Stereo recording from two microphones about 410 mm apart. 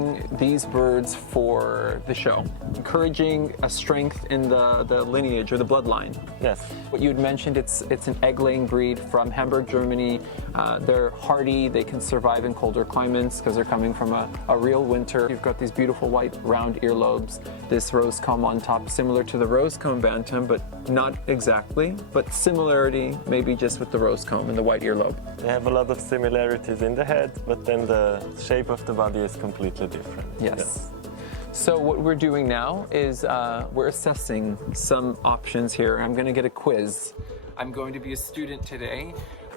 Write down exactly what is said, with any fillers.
these birds for the show, encouraging a strength in the, the lineage or the bloodline. Yes. What you had mentioned, it's it's an egg-laying breed from Hamburg, Germany. Uh, they're hardy, they can survive in colder climates because they're coming from a, a real winter. You've got these beautiful white round earlobes, this rose comb on top, similar to the rose comb bantam, but not exactly, but similarity maybe just with the rose comb and the white earlobe. They have a lot of similarities in the head, but then the shape of the body is completely different. Yes. yes. So what we're doing now is uh, we're assessing some options here. I'm going to get a quiz. I'm going to be a student today.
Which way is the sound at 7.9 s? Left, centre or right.
Left.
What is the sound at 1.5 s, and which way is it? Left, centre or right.
Speech, left.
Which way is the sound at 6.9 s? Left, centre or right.
Left.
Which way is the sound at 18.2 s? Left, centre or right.
Left.